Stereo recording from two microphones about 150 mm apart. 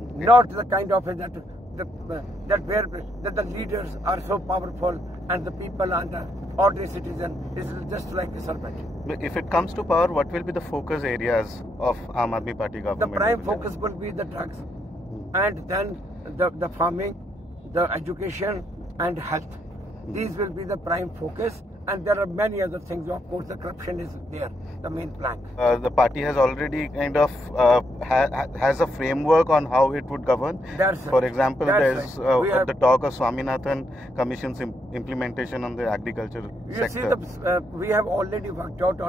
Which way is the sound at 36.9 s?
20° right (ahead or behind).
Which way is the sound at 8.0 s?
20° right (ahead or behind).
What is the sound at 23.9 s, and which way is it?
A man's voice, 50° right (ahead or behind).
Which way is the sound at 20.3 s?
20° right (ahead or behind).